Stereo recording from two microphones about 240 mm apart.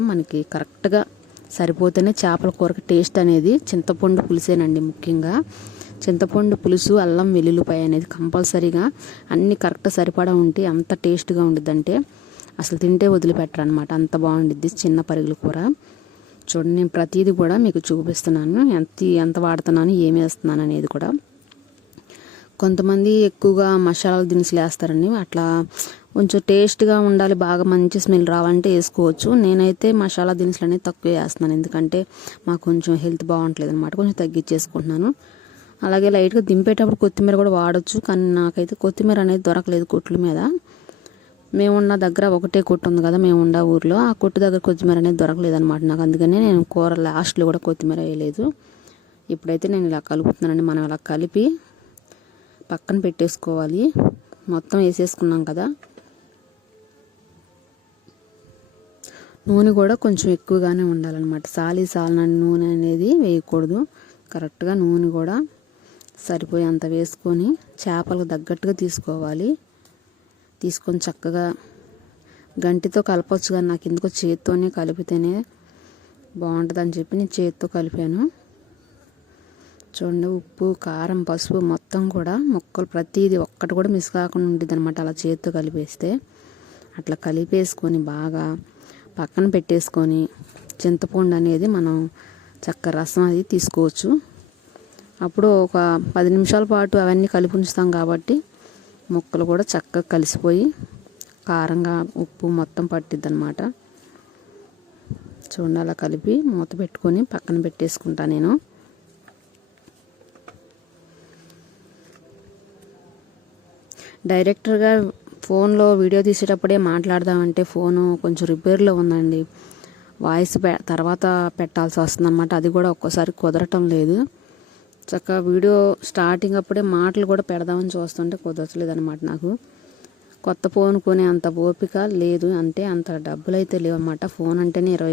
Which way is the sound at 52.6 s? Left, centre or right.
Left.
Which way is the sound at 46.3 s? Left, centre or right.
Left.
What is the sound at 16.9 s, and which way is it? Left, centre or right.
Speech, left.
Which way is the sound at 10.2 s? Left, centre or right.
Left.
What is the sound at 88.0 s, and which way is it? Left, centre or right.
Speech, left.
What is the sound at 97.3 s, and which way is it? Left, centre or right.
Speech, left.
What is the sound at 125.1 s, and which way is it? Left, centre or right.
A woman's voice, left.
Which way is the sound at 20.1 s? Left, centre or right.
Left.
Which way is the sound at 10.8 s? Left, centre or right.
Left.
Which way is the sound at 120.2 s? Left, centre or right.
Left.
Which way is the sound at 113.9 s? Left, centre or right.
Left.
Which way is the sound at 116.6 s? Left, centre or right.
Left.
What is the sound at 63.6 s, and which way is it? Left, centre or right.
Speech, left.